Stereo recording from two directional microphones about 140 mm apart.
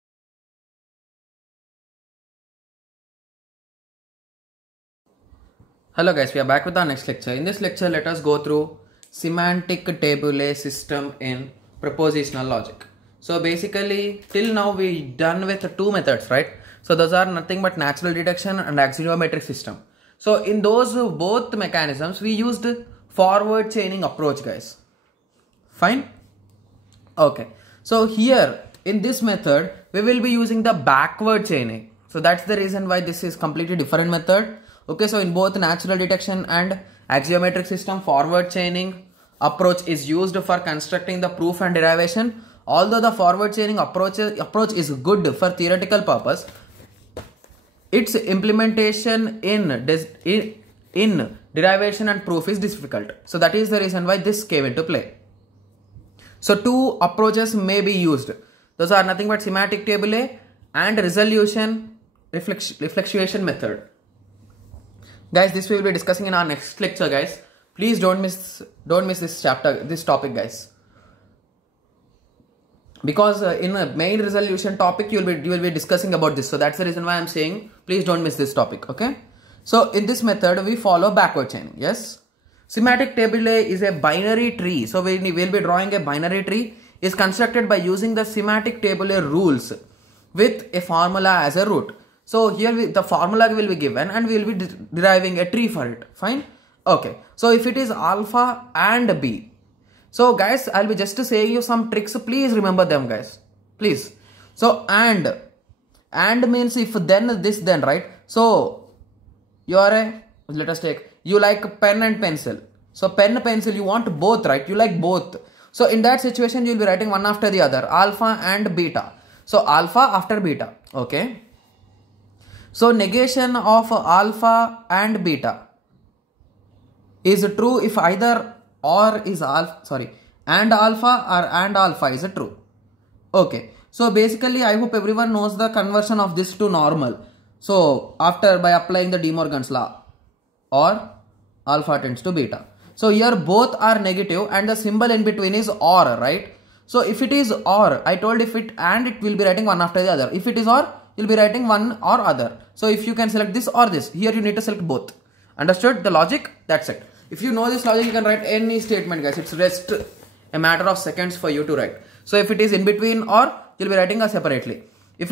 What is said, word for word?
Hello guys, we are back with our next lecture. In this lecture, let us go through semantic tabulae system in propositional logic. So basically, till now we done with two methods, right? So those are nothing but natural deduction and axiometric system. So in those both mechanisms, we used forward chaining approach, guys. Fine? Okay. So here in this method, we will be using the backward chaining. So that's the reason why this is completely different method. Okay, so in both natural deduction and axiometric system, forward chaining approach is used for constructing the proof and derivation. Although the forward chaining approach, approach is good for theoretical purpose, its implementation in, in, in derivation and proof is difficult. So that is the reason why this came into play. So two approaches may be used. Those are nothing but semantic tabulae and resolution reflex, reflection method. Guys, this we will be discussing in our next lecture, guys. Please don't miss don't miss this chapter, this topic, guys. Because uh, in a main resolution topic, you will be you will be discussing about this. So that's the reason why I'm saying please don't miss this topic. Okay. So in this method, we follow backward chaining. Yes. Semantic tabulae is a binary tree. So we will be drawing a binary tree. Is constructed by using the semantic tabulae rules with a formula as a root. So here we, the formula will be given and we will be de deriving a tree for it. Fine. Okay. So if it is alpha and b. So guys, I'll be just to say you some tricks. Please remember them, guys. Please. So and. And means if then this then, right? So you are a, let us take, you like pen and pencil. So pen, pencil, you want both, right? You like both. So in that situation, you will be writing one after the other. Alpha and beta. So alpha after beta. Okay. So negation of alpha and beta is true if either or is alpha, sorry, and alpha or and alpha is true. Okay. So basically, I hope everyone knows the conversion of this to normal. So after by applying the De Morgan's law, or alpha tends to beta. So here both are negative and the symbol in between is or, right? So if it is or, I told if it and it will be writing one after the other. If it is or, you'll be writing one or other. So if you can select this or this, here you need to select both. Understood the logic? That's it. If you know this logic, you can write any statement, guys. It's just a matter of seconds for you to write. So if it is in between or, you'll be writing a separately.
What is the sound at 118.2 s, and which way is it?
Speech, 25° left (ahead or behind).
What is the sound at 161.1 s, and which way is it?
Speech, 5° right (ahead or behind).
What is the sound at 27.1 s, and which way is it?
Speech, 25° left (ahead or behind).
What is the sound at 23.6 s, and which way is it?
Speech, 15° left (ahead or behind).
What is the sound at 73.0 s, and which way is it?
A woman's voice, 30° left (ahead or behind).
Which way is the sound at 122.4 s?
25° left (ahead or behind).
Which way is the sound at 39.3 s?
25° left (ahead or behind).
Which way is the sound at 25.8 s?
20° left (ahead or behind).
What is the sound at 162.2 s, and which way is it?
Speech, 15° left (ahead or behind).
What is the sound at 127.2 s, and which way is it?
Speech, 25° left (ahead or behind).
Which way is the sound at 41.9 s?
30° left (ahead or behind).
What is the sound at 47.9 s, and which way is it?
Speech, 20° left (ahead or behind).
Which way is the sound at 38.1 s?
15° left (ahead or behind).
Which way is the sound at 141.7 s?
35° left (ahead or behind).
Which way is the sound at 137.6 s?
30° left (ahead or behind).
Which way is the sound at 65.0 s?
30° left (ahead or behind).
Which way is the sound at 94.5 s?
20° left (ahead or behind).